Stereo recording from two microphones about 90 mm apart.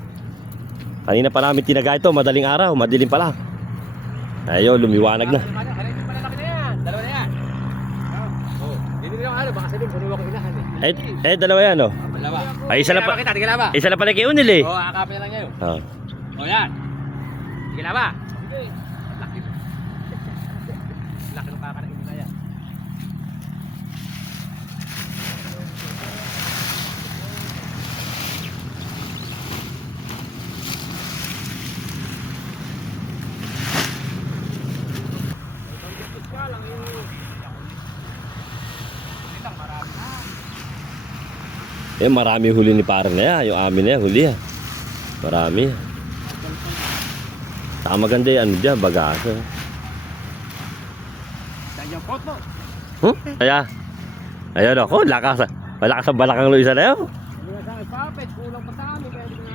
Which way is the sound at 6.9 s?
55° right (ahead or behind).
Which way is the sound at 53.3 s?
15° right (ahead or behind).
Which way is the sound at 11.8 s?
55° right (ahead or behind).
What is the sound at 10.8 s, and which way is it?
Speech, 50° right (ahead or behind).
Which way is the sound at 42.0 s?
70° right (ahead or behind).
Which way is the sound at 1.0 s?
35° right (ahead or behind).